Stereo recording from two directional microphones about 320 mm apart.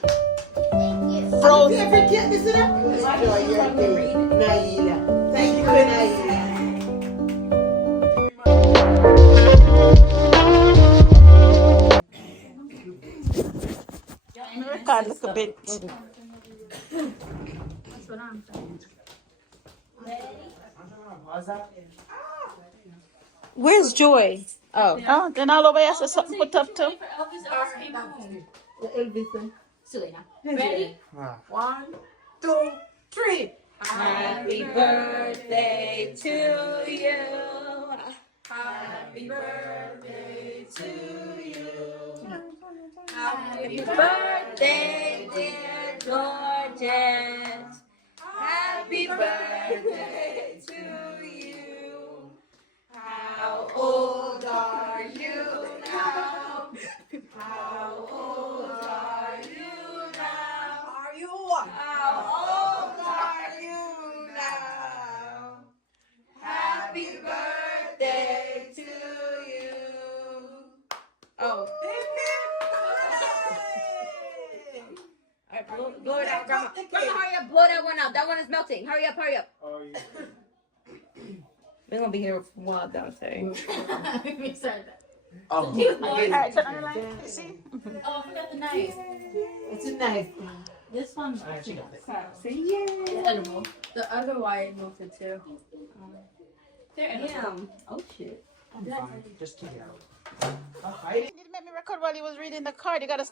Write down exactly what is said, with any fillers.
Frozen. Naila. Thank you, Naila. Carlos a bit. Where's Joy? Oh, oh, then all over here, so something put up too. Elvis. Selena. Ready? One, two, three. Happy birthday to you. Happy birthday to you. Happy birthday, dear Georgette. Happy birthday to you. How old are you now? How old are you now? Are you what? How old are you now? Happy birthday to you. Oh. Alright, blow, blow it out, Grandma. Grandma, hurry up, blow that one out. That one is melting. Hurry up, hurry up. Oh, yeah. We're gonna be here for a while downstairs. We started that. Oh, alright, turn on the light. See? Oh, I forgot the knife. It's a knife. This one's actually got it. See? Yeah. Edible. The other wire melted too. Um, They're edible. Oh shit. I'm fine. Just keep it out. I'll hide it. You didn't make me record while he was reading the card. You gotta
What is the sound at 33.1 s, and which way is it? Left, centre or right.
A child's voice, centre.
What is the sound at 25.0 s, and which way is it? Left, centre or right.
A woman's voice, centre.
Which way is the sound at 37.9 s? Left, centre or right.
Left.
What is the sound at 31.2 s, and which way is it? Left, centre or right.
A woman's voice, centre.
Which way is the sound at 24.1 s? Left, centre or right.
Left.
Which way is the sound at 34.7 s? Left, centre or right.
Left.